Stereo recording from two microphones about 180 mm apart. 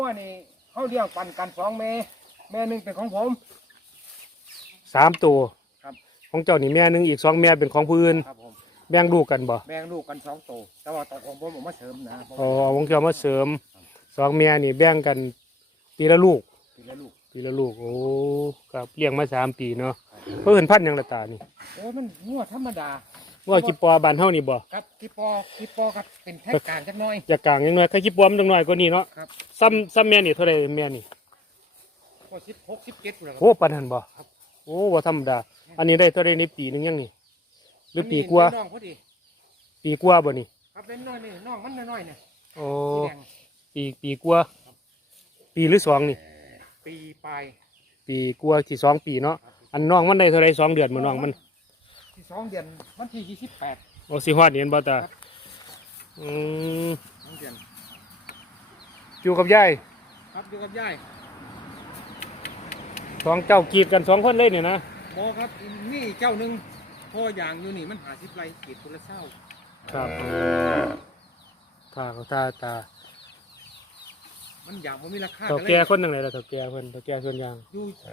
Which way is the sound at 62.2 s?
45° left (ahead or behind).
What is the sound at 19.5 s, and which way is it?
Speech, 5° left (ahead or behind).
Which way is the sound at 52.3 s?
20° left (ahead or behind).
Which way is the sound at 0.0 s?
15° right (ahead or behind).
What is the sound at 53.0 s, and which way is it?
Speech, 40° left (ahead or behind).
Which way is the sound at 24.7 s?
50° right (ahead or behind).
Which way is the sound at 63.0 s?
55° left (ahead or behind).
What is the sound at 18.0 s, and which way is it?
Speech, 30° left (ahead or behind).